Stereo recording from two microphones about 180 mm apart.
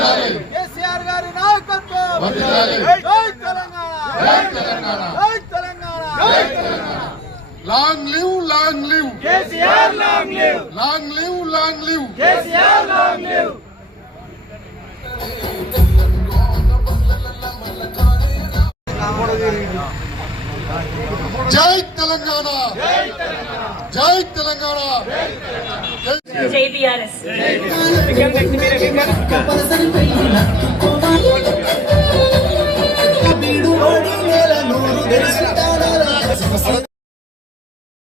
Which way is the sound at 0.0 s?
30° left (ahead or behind).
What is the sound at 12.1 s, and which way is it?
Battle cry, 25° right (ahead or behind).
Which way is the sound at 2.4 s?
30° left (ahead or behind).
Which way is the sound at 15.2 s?
25° left (ahead or behind).